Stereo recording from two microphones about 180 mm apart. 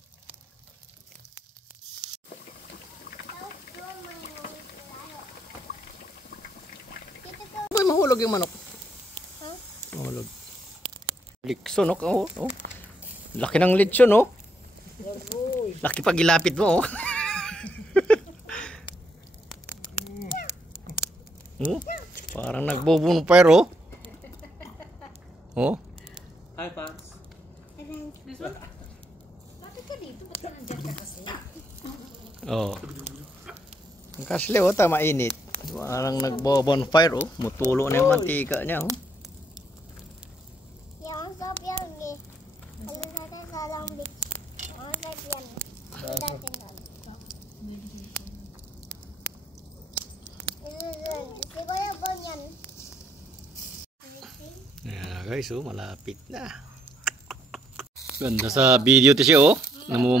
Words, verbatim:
Boy, mahulog yung manok. Huh? Mahulog. Likso, no? Oh, oh. Laki ng litsyo, no? Laki pag ilapit mo, oh. Oh, parang nagbobuno pero. Oh. Hi, Pans. This one. Bakit ka dito? Ba't ka nandiyan ka kasi? Oh. Ang kasle, oh, tama init. Parang nagbo-bonfire, oh. Mutulo na yung mantika niya, oh. Yang sop yang ni. Kalau saya salang big. Yang sop yang. Tidak tinggal. Siguro po yan. Ayan guys, oh, malapit na. Ganda sa video to siya, oh.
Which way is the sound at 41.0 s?
20° left (ahead or behind).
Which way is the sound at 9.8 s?
15° left (ahead or behind).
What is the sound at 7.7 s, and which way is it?
Speech, 20° left (ahead or behind).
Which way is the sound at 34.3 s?
10° left (ahead or behind).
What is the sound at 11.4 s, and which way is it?
Speech, centre (ahead or behind).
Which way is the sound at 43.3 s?
20° left (ahead or behind).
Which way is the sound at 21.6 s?
5° left (ahead or behind).